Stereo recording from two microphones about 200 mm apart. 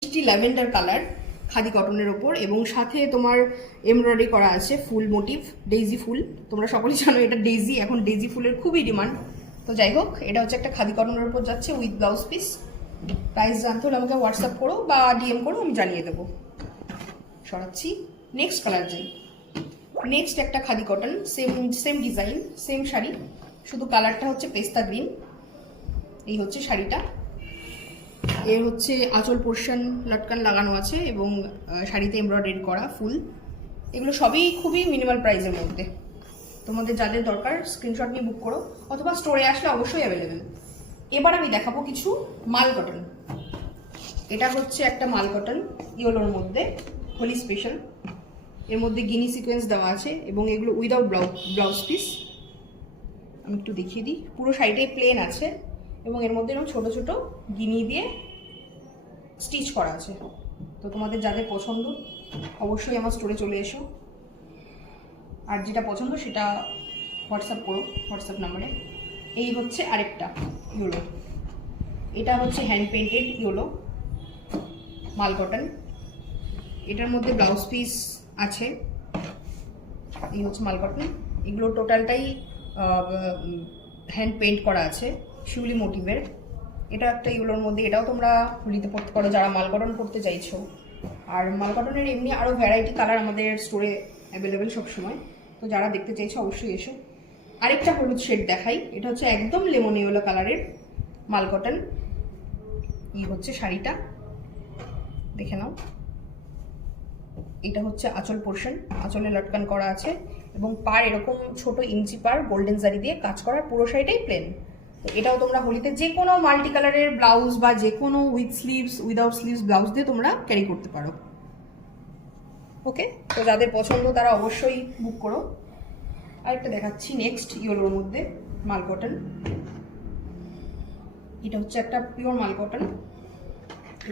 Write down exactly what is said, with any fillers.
Lavender colour khadi কটনের ওপর, এবং সাথে তোমার এমব্রয়ডারি করা আছে ফুল মোটিভ, ডেইজি ফুল। তোমরা সকলেই জানো এটা ডেইজি, এখন ডেইজি ফুলের খুবই ডিমান্ড। তো যাই হোক, এটা হচ্ছে একটা খাদি কটনের ওপর যাচ্ছে উইথ ব্লাউজ পিস। প্রাইস জানতে হলে আমাকে হোয়াটসঅ্যাপ করো বা ডিএম করো, আমি জানিয়ে দেবো। সরাচ্ছি, নেক্সট কালার যাই। নেক্সট একটা khadi cotton, same same design, same sari, শুধু কালারটা হচ্ছে পেস্তা গ্রিন। এই হচ্ছে শাড়িটা, এর হচ্ছে আঁচল পোর্শন লটকান লাগানো আছে এবং শাড়িতে এমব্রয়ডারি করা ফুল। এগুলো সবই খুবই মিনিমাল প্রাইসের মধ্যে। তোমাদের যাদের দরকার স্ক্রিনশট নিয়ে বুক করো, অথবা স্টোরে আসলে অবশ্যই অ্যাভেলেবেল। এবার আমি দেখাবো কিছু মাল কটন। এটা হচ্ছে একটা মাল কটন ইয়েলোর মধ্যে, হোলি স্পেশাল। এর মধ্যে গিনি সিকোয়েন্স দেওয়া আছে এবং এগুলো উইদাউট ব্লাউজ ব্লাউজ পিস। আমি একটু দেখিয়ে দিই, পুরো শাড়িটাই প্লেন আছে এবং এর মধ্যে এরকম ছোটো ছোটো গিনি দিয়ে স্টিচ করা আছে। তো তোমাদের যাদের পছন্দ অবশ্যই আমার স্টোরে চলে এসো, আর যেটা পছন্দ সেটা হোয়াটসঅ্যাপ করো হোয়াটসঅ্যাপ নাম্বারে। এই হচ্ছে আরেকটা ইয়েলো, এটা হচ্ছে হ্যান্ড পেন্টেড ইয়েলো মাল কটন। এটার মধ্যে ব্লাউজ পিস আছে। এই হচ্ছে মাল কটন, এগুলো টোটালটাই হ্যান্ড পেন্ট করা আছে শিউলি মোটিভের। এটা একটা ইউলোর মধ্যে, এটাও তোমরা হোলিতে পরতে পারো যারা মাল কটন পরতে চাইছো। আর মাল কটনের এমনি আরও ভ্যারাইটি কালার আমাদের স্টোরে অ্যাভেলেবেল সবসময়, তো যারা দেখতে চাইছো অবশ্যই এসো। আরেকটা হলুদ শেড দেখাই, এটা হচ্ছে একদম লেমন ইয়েলো কালারের মাল কটন। এই হচ্ছে শাড়িটা, দেখে নাও। এটা হচ্ছে আঁচল পোর্শন, আঁচলে লটকান করা আছে এবং পার এরকম ছোট ইঞ্চি পার গোল্ডেন জারি দিয়ে কাজ করা, পুরো শাড়িটাই প্লেন। তো এটাও তোমরা হোলিতে যে কোনো মাল্টি কালারের ব্লাউজ বা যে কোনো with sleeves without sleeves blouse দিয়ে তোমরা ক্যারি করতে পারো। ওকে, তো যাদের পছন্দ তারা অবশ্যই বুক করো। আরেকটা দেখাচ্ছি নেক্সট ইয়েলোর মধ্যে মাল কটন। এটা হচ্ছে একটা পিওর মাল কটন।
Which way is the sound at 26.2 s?
30° left (ahead or behind).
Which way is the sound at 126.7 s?
25° left (ahead or behind).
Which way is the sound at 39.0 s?
20° left (ahead or behind).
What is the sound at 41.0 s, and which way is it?
A woman's voice, 20° left (ahead or behind).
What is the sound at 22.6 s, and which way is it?
A woman's voice, 20° left (ahead or behind).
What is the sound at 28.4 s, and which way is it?
A woman's voice, 55° left (ahead or behind).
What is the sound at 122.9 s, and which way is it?
A woman's voice, 50° left (ahead or behind).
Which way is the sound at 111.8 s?
50° left (ahead or behind).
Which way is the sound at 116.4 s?
50° left (ahead or behind).